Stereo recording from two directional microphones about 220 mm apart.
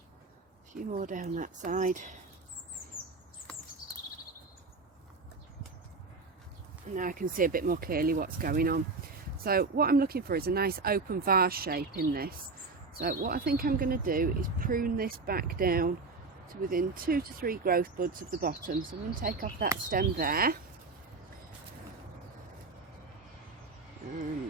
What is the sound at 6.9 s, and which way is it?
Speech, 40° right (ahead or behind).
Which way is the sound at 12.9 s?
40° right (ahead or behind).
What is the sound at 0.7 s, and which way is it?
Speech, 35° right (ahead or behind).